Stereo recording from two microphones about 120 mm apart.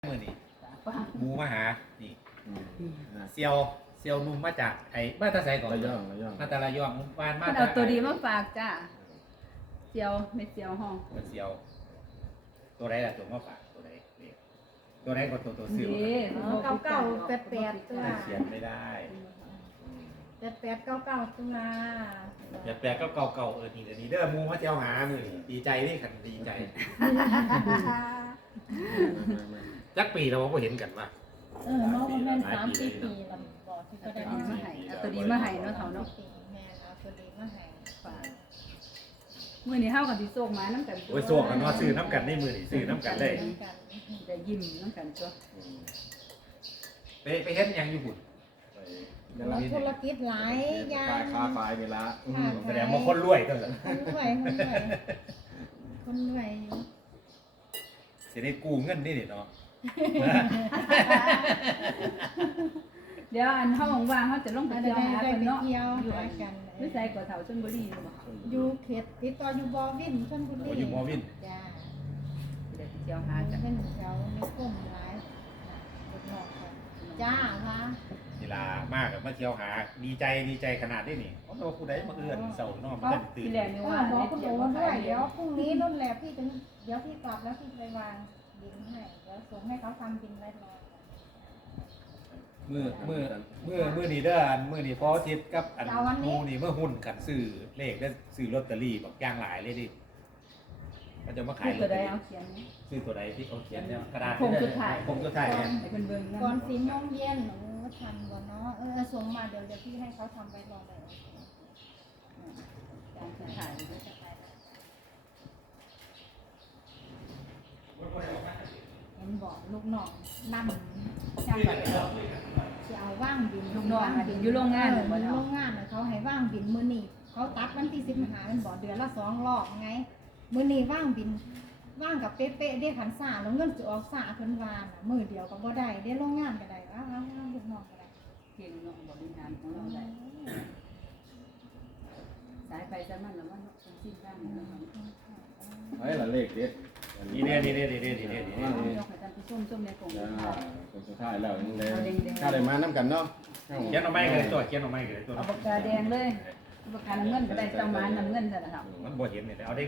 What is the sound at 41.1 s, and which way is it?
Speech, 15° right (ahead or behind).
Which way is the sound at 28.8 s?
20° left (ahead or behind).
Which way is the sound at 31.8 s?
35° right (ahead or behind).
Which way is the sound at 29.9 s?
10° right (ahead or behind).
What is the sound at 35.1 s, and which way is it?
A woman's voice, centre (ahead or behind).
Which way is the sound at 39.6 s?
5° left (ahead or behind).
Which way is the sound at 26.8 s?
25° left (ahead or behind).